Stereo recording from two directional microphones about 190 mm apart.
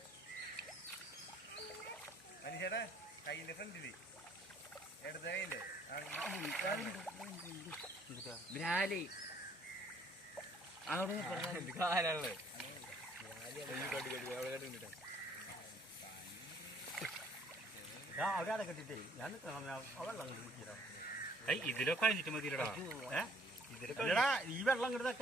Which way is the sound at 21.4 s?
5° left (ahead or behind).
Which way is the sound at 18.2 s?
Centre (ahead or behind).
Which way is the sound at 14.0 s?
Centre (ahead or behind).